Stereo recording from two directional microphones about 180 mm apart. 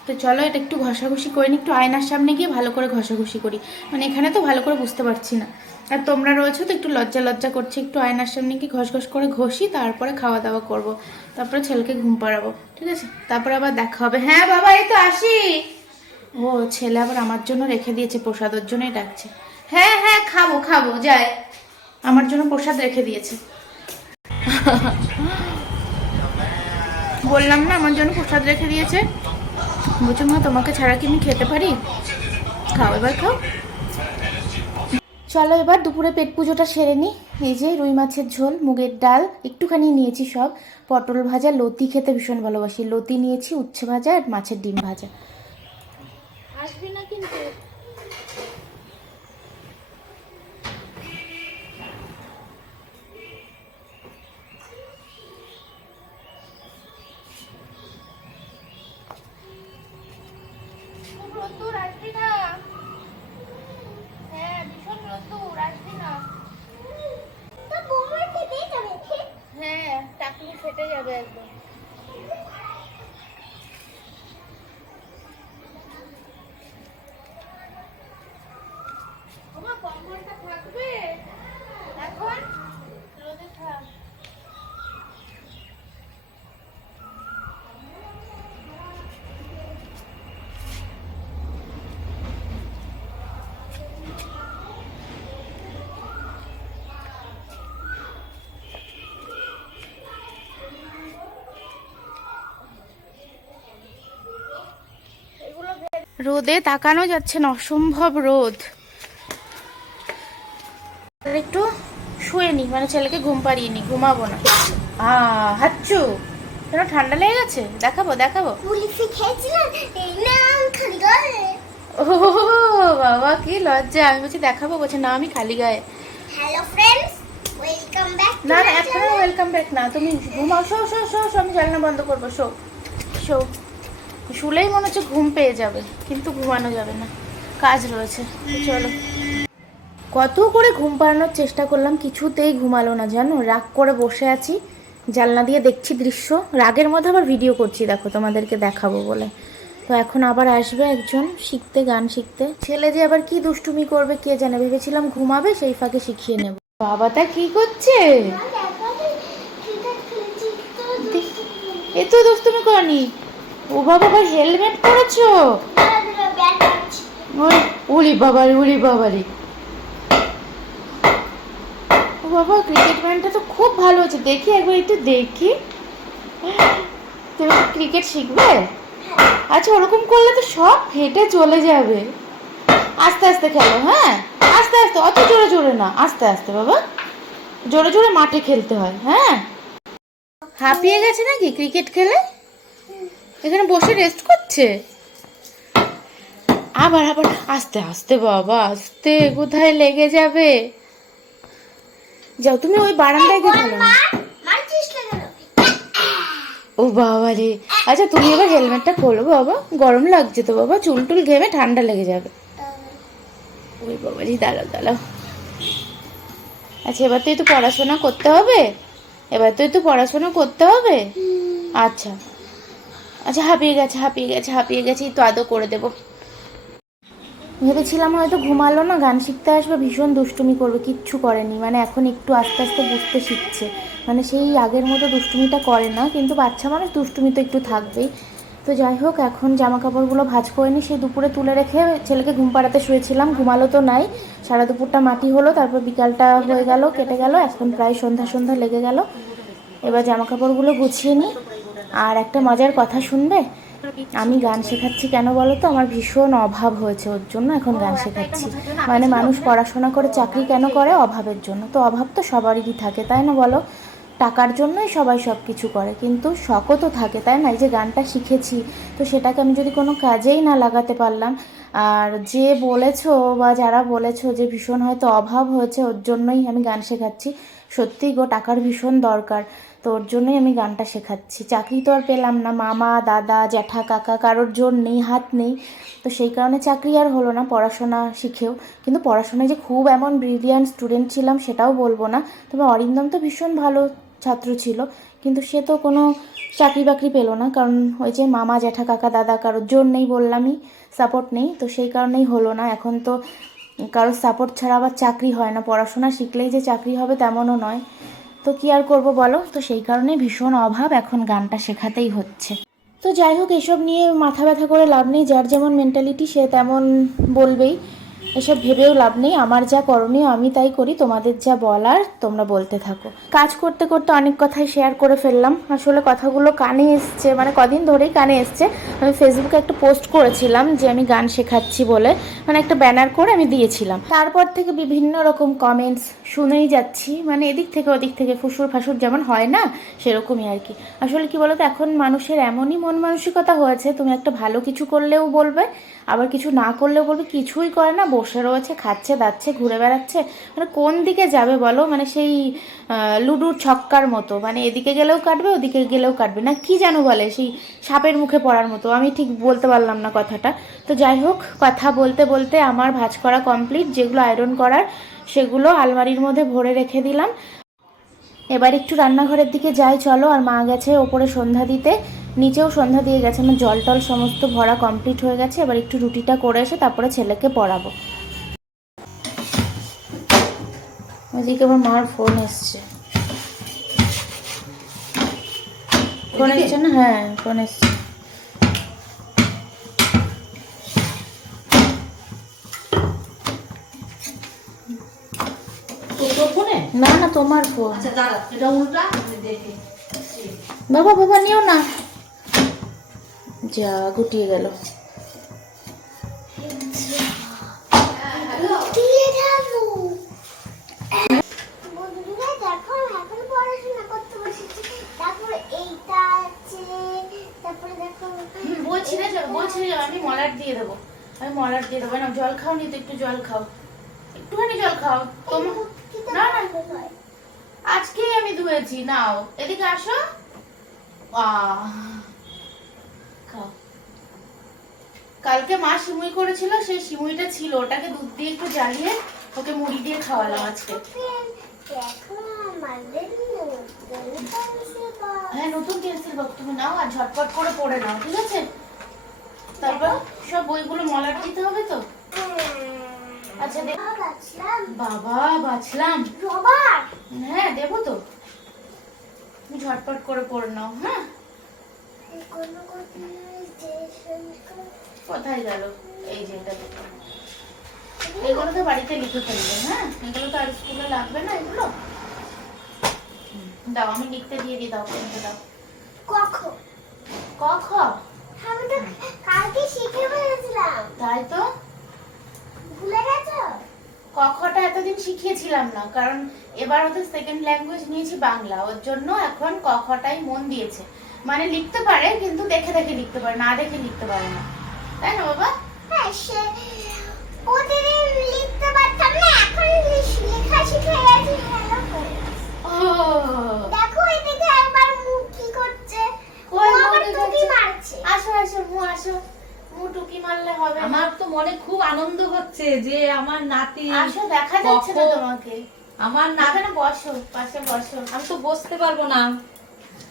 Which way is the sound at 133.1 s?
Centre (ahead or behind).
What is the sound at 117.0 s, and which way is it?
A woman's voice, centre (ahead or behind).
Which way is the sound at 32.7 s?
Centre (ahead or behind).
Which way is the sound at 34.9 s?
20° right (ahead or behind).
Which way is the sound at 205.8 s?
Centre (ahead or behind).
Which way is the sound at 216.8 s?
Centre (ahead or behind).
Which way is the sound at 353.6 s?
10° right (ahead or behind).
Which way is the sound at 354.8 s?
15° right (ahead or behind).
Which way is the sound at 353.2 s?
Centre (ahead or behind).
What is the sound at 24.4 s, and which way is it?
Music, centre (ahead or behind).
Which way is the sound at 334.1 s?
20° right (ahead or behind).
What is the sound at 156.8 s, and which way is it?
A woman's voice, 5° right (ahead or behind).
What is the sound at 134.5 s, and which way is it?
A woman's voice, centre (ahead or behind).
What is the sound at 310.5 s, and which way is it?
A woman's voice, 15° right (ahead or behind).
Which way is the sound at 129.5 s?
15° right (ahead or behind).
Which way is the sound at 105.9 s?
Centre (ahead or behind).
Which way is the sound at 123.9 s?
Centre (ahead or behind).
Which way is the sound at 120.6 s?
Centre (ahead or behind).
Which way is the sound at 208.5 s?
20° right (ahead or behind).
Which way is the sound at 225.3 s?
15° right (ahead or behind).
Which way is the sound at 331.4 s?
10° right (ahead or behind).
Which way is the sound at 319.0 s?
25° right (ahead or behind).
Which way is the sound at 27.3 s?
Centre (ahead or behind).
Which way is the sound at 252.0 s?
15° right (ahead or behind).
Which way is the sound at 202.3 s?
15° right (ahead or behind).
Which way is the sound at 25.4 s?
Centre (ahead or behind).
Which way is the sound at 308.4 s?
15° right (ahead or behind).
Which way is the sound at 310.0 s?
Centre (ahead or behind).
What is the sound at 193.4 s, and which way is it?
Speech, centre (ahead or behind).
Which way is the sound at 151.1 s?
35° right (ahead or behind).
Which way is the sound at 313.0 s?
30° right (ahead or behind).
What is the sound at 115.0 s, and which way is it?
A woman's voice, 15° right (ahead or behind).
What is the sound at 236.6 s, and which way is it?
A woman's voice, 15° right (ahead or behind).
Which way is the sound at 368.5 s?
15° right (ahead or behind).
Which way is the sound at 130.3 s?
Centre (ahead or behind).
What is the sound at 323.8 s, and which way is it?
A woman's voice, centre (ahead or behind).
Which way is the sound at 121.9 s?
15° right (ahead or behind).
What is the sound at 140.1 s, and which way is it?
A woman's voice, 20° right (ahead or behind).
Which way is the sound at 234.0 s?
15° right (ahead or behind).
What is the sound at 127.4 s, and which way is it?
A child's voice, 45° right (ahead or behind).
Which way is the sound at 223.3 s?
Centre (ahead or behind).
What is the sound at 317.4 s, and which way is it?
A woman's voice, 30° right (ahead or behind).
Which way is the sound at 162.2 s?
20° right (ahead or behind).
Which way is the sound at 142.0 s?
20° right (ahead or behind).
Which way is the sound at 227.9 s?
15° right (ahead or behind).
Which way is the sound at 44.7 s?
35° right (ahead or behind).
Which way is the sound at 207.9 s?
5° right (ahead or behind).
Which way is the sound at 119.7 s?
40° right (ahead or behind).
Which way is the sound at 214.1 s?
Centre (ahead or behind).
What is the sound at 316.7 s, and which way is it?
A woman's voice, 15° right (ahead or behind).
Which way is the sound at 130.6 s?
15° right (ahead or behind).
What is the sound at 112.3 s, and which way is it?
A woman's voice, centre (ahead or behind).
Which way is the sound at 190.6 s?
5° right (ahead or behind).